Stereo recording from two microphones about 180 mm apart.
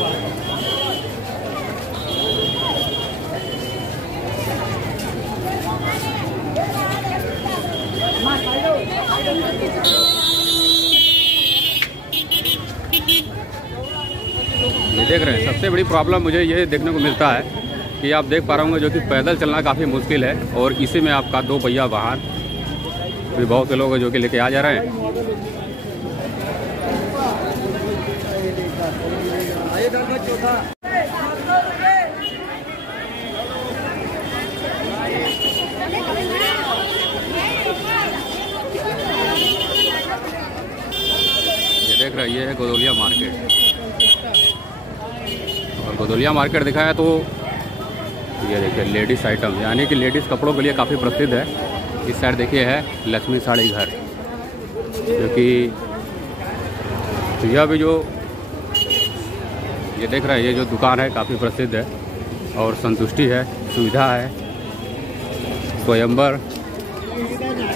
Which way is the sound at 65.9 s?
5° left (ahead or behind).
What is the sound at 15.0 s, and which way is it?
Speech, centre (ahead or behind).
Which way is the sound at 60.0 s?
Centre (ahead or behind).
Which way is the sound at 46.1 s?
Centre (ahead or behind).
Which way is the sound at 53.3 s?
15° left (ahead or behind).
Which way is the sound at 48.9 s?
Centre (ahead or behind).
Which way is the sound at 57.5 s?
Centre (ahead or behind).